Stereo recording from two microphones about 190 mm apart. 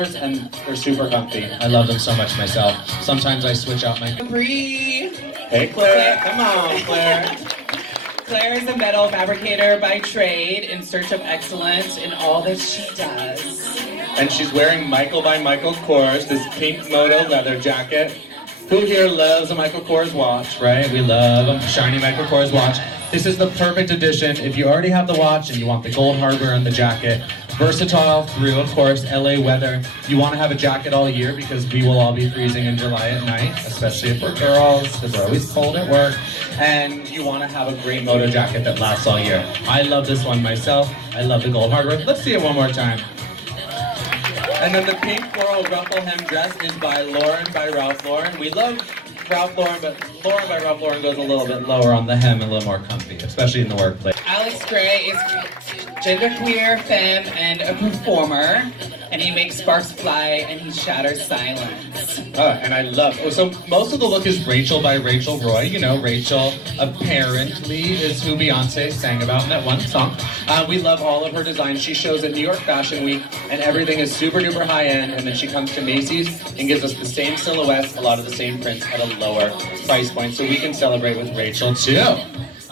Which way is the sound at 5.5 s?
35° left (ahead or behind).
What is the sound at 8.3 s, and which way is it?
A man's voice, 45° left (ahead or behind).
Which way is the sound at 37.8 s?
55° left (ahead or behind).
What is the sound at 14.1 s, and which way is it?
A man's voice, 55° left (ahead or behind).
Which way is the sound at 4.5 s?
55° left (ahead or behind).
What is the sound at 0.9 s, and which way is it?
A man's voice, 45° left (ahead or behind).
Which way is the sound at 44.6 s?
55° left (ahead or behind).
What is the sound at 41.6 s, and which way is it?
Speech, 55° left (ahead or behind).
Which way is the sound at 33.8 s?
55° left (ahead or behind).